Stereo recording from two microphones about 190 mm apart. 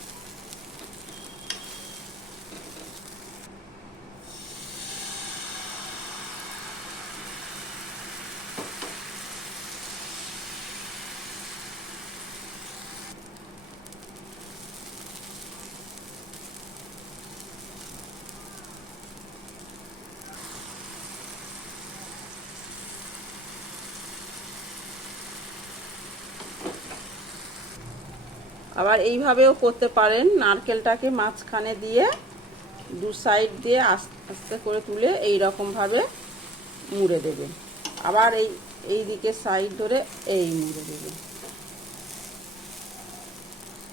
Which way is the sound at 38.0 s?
20° right (ahead or behind).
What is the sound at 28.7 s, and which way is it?
Speech, 25° right (ahead or behind).